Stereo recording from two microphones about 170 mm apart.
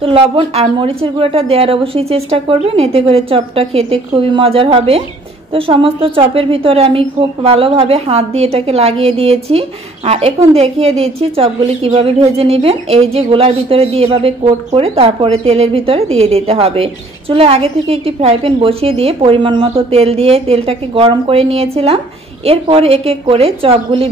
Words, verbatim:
তো লবণ আর মরিচের গুঁড়োটা দেওয়ার অবশ্যই চেষ্টা করবেন, এতে করে চপটা খেতে খুবই মজার হবে। তো সমস্ত চপের ভিতরে আমি খুব ভালোভাবে হাত দিয়ে এটাকে লাগিয়ে দিয়েছি। আর এখন দেখিয়ে দিচ্ছি চপগুলি কিভাবে ভেজে নেবেন। এই যে গোলার ভিতরে দিয়ে এভাবে কোট করে তারপরে তেলের ভিতরে দিয়ে দিতে হবে। চুলে আগে থেকে একটি ফ্রাই প্যান বসিয়ে দিয়ে পরিমাণ মতো তেল দিয়ে তেলটাকে গরম করে নিয়েছিলাম। এরপর এক এক করে চপগুলি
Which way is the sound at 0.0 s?
35° right (ahead or behind).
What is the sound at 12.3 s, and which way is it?
A woman's voice, 35° right (ahead or behind).